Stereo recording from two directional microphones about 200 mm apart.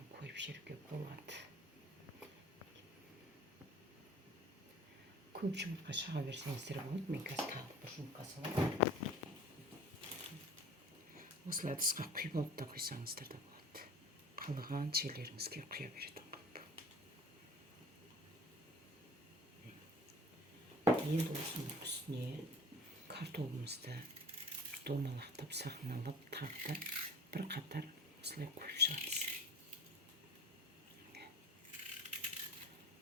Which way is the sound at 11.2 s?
45° right (ahead or behind).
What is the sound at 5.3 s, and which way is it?
Speech, 55° right (ahead or behind).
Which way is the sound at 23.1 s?
55° right (ahead or behind).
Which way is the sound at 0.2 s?
60° right (ahead or behind).